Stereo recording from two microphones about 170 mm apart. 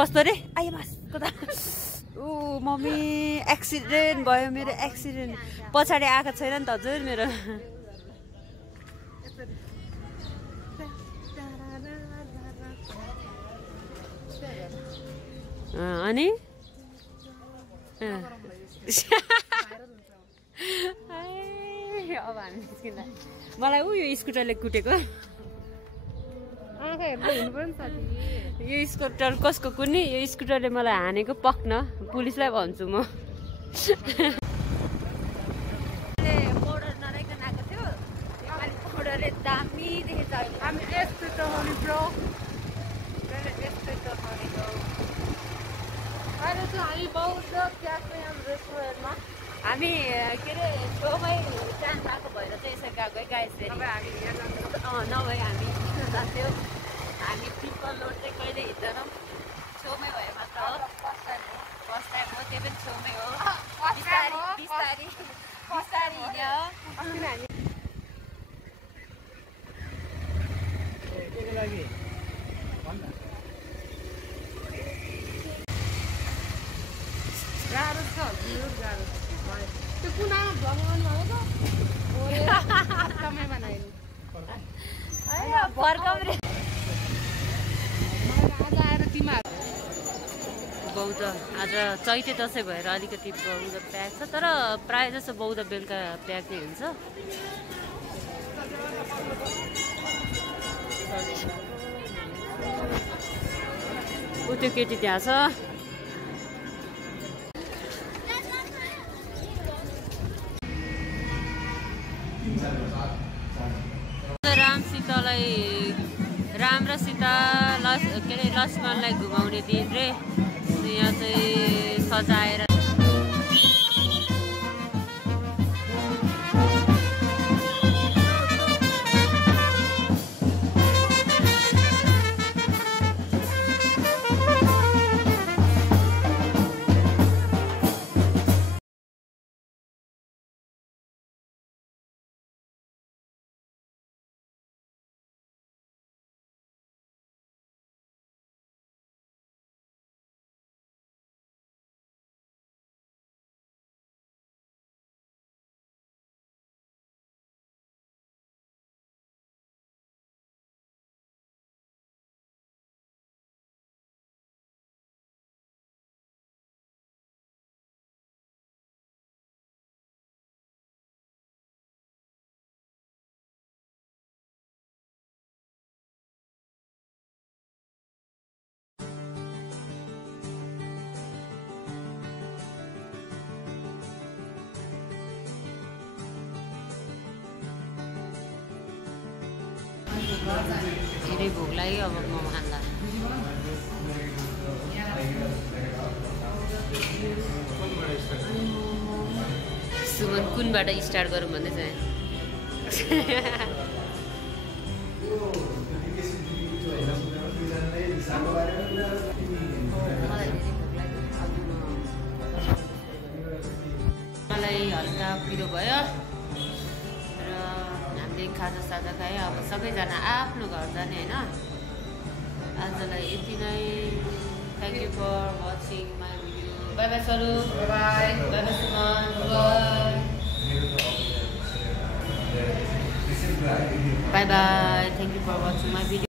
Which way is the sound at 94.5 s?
Centre (ahead or behind).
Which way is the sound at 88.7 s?
25° right (ahead or behind).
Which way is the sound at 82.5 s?
10° left (ahead or behind).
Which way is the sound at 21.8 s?
15° right (ahead or behind).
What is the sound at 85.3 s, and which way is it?
Vehicle, 10° left (ahead or behind).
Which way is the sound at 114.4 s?
Centre (ahead or behind).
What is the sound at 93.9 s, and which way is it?
Speech, 15° right (ahead or behind).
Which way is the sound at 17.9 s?
Centre (ahead or behind).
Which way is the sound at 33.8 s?
15° left (ahead or behind).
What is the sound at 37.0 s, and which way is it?
Vehicle, 15° left (ahead or behind).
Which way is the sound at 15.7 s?
Centre (ahead or behind).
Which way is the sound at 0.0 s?
Centre (ahead or behind).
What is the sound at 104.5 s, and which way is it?
Speech, 5° left (ahead or behind).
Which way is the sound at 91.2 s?
Centre (ahead or behind).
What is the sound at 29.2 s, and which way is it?
Speech, centre (ahead or behind).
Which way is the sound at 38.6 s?
10° left (ahead or behind).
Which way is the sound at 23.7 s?
70° right (ahead or behind).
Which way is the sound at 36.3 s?
5° left (ahead or behind).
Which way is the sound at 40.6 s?
Centre (ahead or behind).